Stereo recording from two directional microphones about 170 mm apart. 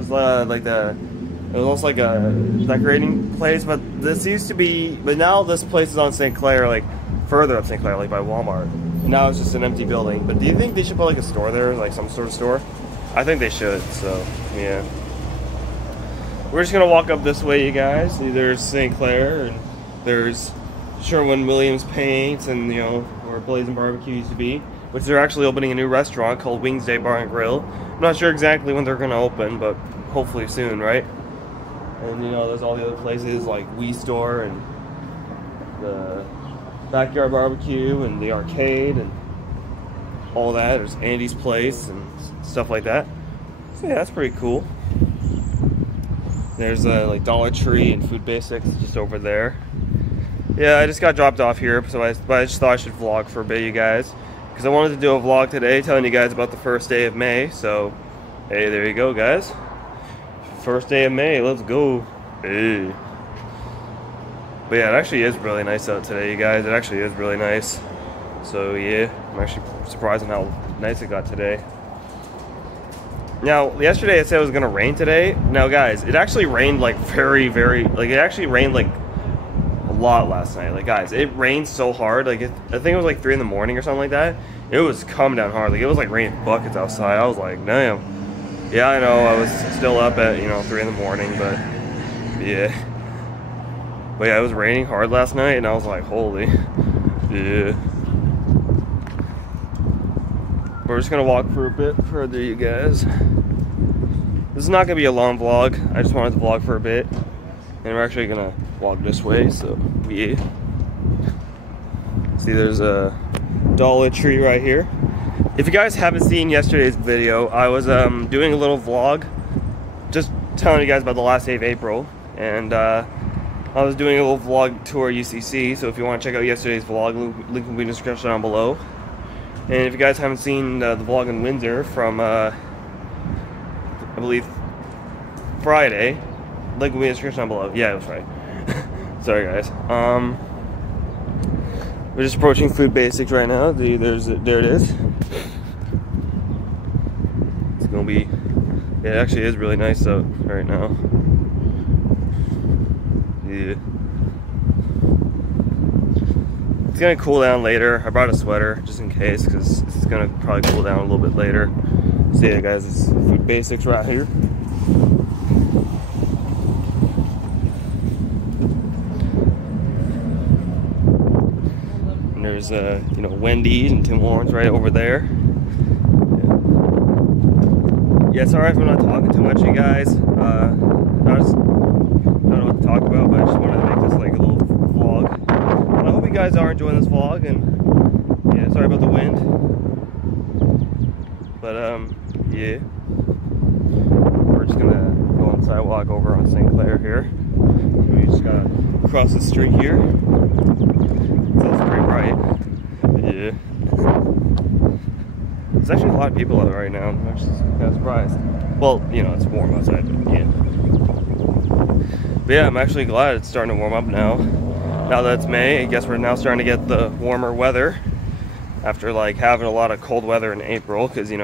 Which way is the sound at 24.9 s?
10° right (ahead or behind).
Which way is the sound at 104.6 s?
5° right (ahead or behind).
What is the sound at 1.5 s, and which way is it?
Speech, 35° right (ahead or behind).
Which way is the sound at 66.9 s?
10° left (ahead or behind).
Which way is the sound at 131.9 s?
10° right (ahead or behind).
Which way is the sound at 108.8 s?
40° right (ahead or behind).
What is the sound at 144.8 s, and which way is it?
Speech, 5° left (ahead or behind).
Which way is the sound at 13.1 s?
5° right (ahead or behind).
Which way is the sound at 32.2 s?
50° right (ahead or behind).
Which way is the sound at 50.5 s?
Centre (ahead or behind).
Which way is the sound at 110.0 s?
Centre (ahead or behind).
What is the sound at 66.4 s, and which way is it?
Speech, 5° right (ahead or behind).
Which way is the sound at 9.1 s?
30° right (ahead or behind).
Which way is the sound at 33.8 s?
25° right (ahead or behind).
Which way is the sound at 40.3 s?
30° right (ahead or behind).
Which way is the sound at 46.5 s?
45° right (ahead or behind).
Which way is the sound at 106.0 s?
10° left (ahead or behind).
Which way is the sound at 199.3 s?
45° right (ahead or behind).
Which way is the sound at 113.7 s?
45° left (ahead or behind).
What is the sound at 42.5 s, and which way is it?
Speech, 10° right (ahead or behind).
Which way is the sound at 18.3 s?
50° right (ahead or behind).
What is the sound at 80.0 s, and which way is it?
Speech, 5° right (ahead or behind).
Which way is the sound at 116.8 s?
20° right (ahead or behind).